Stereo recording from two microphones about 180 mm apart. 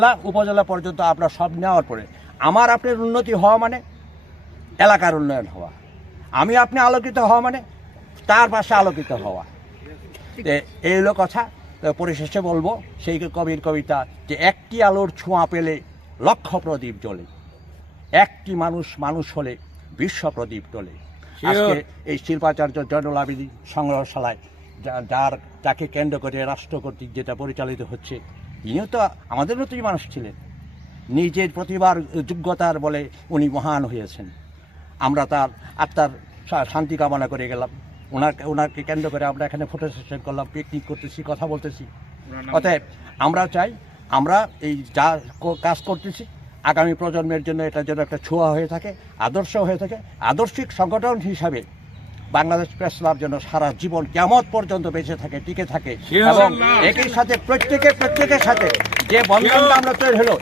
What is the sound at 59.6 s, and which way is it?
Speech, centre (ahead or behind).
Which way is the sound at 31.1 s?
30° right (ahead or behind).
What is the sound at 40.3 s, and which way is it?
Speech, centre (ahead or behind).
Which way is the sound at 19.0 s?
20° right (ahead or behind).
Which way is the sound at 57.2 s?
10° right (ahead or behind).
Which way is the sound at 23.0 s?
25° right (ahead or behind).